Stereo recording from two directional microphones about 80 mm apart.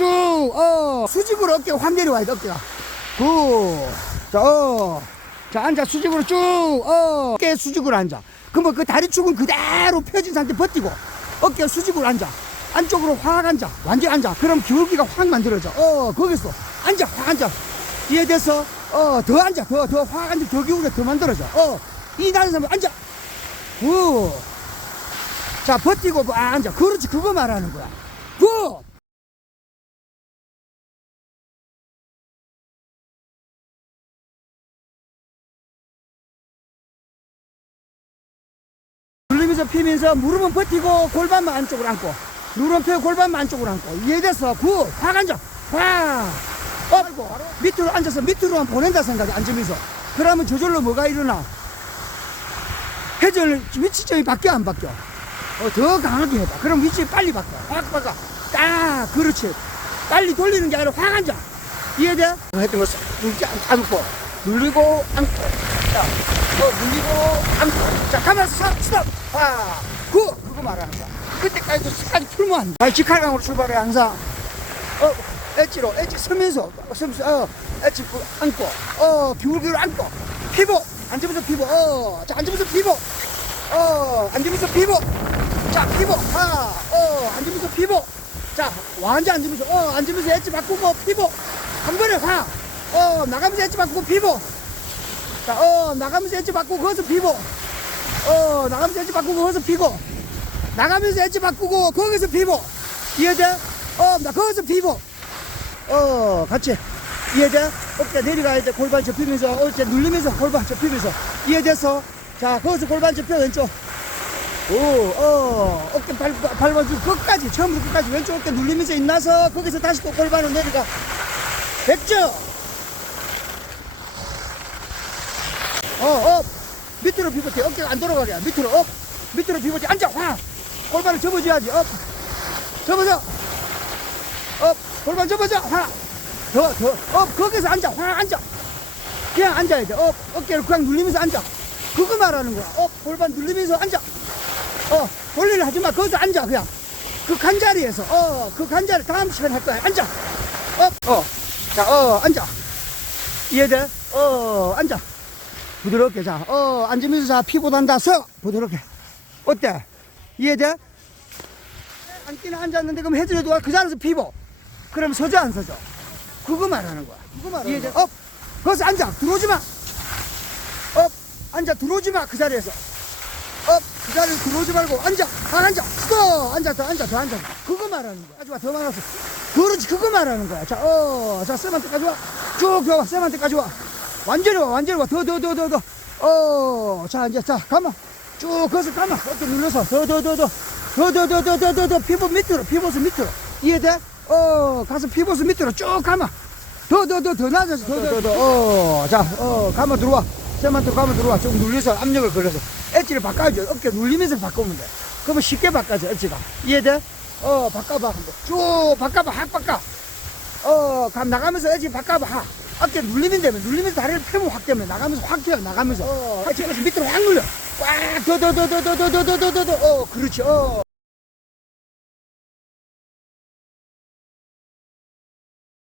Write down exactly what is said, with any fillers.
쭉, 어, 수직으로 어깨가 확 내려와야 돼, 어깨가. 굿. 자, 어. 자, 앉아, 수직으로 쭉, 어. 어깨 수직으로 앉아. 그러면 그 다리 축은 그대로 펴진 상태 버티고, 어깨 수직으로 앉아. 안쪽으로 확 앉아. 완전히 앉아. 그럼 기울기가 확 만들어져. 어, 거기서. 앉아, 확 앉아. 이해됐어? 어, 더 앉아. 더, 더 확 앉아. 더 기울기가 더 만들어져. 어, 이 다른 사람 앉아. 굿. 자, 버티고, 아, 앉아. 그렇지. 그거 말하는 거야. 굿. 눌리면서 피면서 무릎은 버티고 골반만 안쪽으로 앉고 무릎은 펴고 골반만 안쪽으로 앉고 이해됐어? 굿! 확 앉아! 확! 업! 밑으로 앉아서 밑으로만 보낸다 생각해 앉으면서. 그러면 저절로 뭐가 일어나? 회전 위치점이 바뀌어 안 바뀌어? 어, 더 강하게 해봐. 그럼 위치 빨리 바뀌어. 확 바꿔. 딱! 그렇지. 빨리 돌리는 게 아니라 확 앉아. 이해돼? 했던 거 눌지 않고 눌리고 앉고 자, 어, 눌리고 앉고 자, 가만있어. 스톱! 아, 굿! 그거 말하는 거야. 그때까지도 끝까지 풀면 안 돼. 발 직할강으로 출발해 항상. 어, 엣지로 엣지 서면서 서면서 어, 엣지 앉고 어, 기울기로 앉고 피복! 앉으면서 피복! 어, 자, 앉으면서 피복! 어, 앉으면서 피복! 자, 피복! 아, 어, 앉으면서 피복! 자, 완전 앉으면서 어, 앉으면서 엣지 바꾸고 피복! 한 번에 가! 어, 나가면서 엣지 바꾸고 피복! 자, 어, 나가면서 엣지 바꾸고 거기서 피복! 어, 나가면서 엣지 바꾸고 거기서 피고! 나가면서 엣지 바꾸고 거기서 피복! 이해돼? 어, 나 거기서 피복! 어, 같이. 이해돼? 어깨 내려가야 돼. 골반 접히면서, 어깨 눌리면서 골반 접히면서. 이해됐어? 자, 거기서 골반 접혀, 왼쪽. 오, 어, 어깨 발, 밟아주고 끝까지, 처음부터 끝까지 왼쪽 어깨 눌리면서 인나서 거기서 다시 또 골반으로 내려가. 됐죠? 어, 업. 밑으로 피벗해. 어깨가 안 돌아가게. 밑으로, 업. 밑으로 피벗해. 앉아, 확. 골반을 접어줘야지. 업. 접어줘. 업. 골반 접어줘. 확. 더, 더. 업. 거기서 앉아. 확 앉아. 그냥 앉아야 돼. 업. 어깨를 그냥 눌리면서 앉아. 그거 말하는 거야. 업. 골반 눌리면서 앉아. 어. 돌리를 하지 마. 거기서 앉아. 그냥. 그 간자리에서. 어. 그 간자리 다음 시간에 할 거야. 앉아. 업. 어. 자, 어. 앉아. 이해돼? 어. 앉아. 부드럽게. 자, 어, 앉으면서 자, 피보단다. 서! 부드럽게. 어때? 이해돼? 앉기는 앉았는데, 그럼 해주려도 그 자리에서 피보. 그럼 서져, 안 서져? 그거 말하는 거야. 그거 말하는 이해돼? 거야. 업! 거기서 앉아. 들어오지 마! 업! 앉아. 들어오지 마. 그 자리에서. 업! 그 자리에 들어오지 말고, 앉아! 다 앉아! 스톱! 앉아, 더 앉아, 더 앉아. 그거 말하는 거야. 하지 마. 더 많았어. 그렇지. 그거 말하는 거야. 자, 어, 자, 쌤한테까지 와. 쭉, 와. 쌤한테까지 와. 완전히 와, 완전히 와. 더, 더, 더, 더, 더. 어, 자, 이제, 자, 가만. 쭉, 거기서 가만. 어깨 눌러서. 더, 더, 더, 더. 더, 더, 더, 더, 더, 더, 더. 피봇 밑으로, 피봇 밑으로. 이해돼? 어, 가서 피봇 밑으로 쭉 가만. 더, 더, 더, 더 낮아서. 더, 더, 더, 더. 어, 자, 어, 가만 들어와. 쌤한테 가만 들어와. 좀 눌려서 압력을 걸어서. 엣지를 바꿔줘. 어깨 눌리면서 바꾸면 돼. 그러면 쉽게 바꿔줘, 엣지가. 이해돼? 어, 바꿔봐. 한번. 쭉, 바꿔봐. 확 바꿔. 어, 감 나가면서 엣지 바꿔봐. 확. 어깨 눌리면 되면, 눌리면서 다리를 펴면 확 되면, 나가면서 확 펴, 나가면서. 어, 확 펴서 밑으로 확 눌려. 꽉, 더, 더, 더, 더, 더, 더, 더, 더, 더, 더, 더. 어, 그렇지, 어.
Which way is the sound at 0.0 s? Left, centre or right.
Centre.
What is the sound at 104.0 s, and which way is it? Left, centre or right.
Speech, left.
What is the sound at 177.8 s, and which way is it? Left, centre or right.
Speech, left.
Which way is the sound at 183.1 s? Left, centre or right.
Left.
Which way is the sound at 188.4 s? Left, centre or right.
Left.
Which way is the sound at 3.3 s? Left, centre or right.
Left.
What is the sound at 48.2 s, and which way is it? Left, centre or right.
Speech, left.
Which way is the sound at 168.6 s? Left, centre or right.
Left.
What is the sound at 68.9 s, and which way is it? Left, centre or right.
Speech, left.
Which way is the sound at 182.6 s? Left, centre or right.
Left.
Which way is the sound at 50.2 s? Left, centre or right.
Left.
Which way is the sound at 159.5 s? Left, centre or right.
Left.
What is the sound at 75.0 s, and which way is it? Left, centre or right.
Speech, left.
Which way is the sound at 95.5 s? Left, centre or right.
Left.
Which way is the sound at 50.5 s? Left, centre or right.
Left.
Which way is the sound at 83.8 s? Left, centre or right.
Left.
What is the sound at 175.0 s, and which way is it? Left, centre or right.
Speech, left.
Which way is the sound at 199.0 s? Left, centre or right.
Left.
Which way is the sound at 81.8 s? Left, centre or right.
Left.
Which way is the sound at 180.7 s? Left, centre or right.
Left.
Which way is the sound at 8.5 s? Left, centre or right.
Left.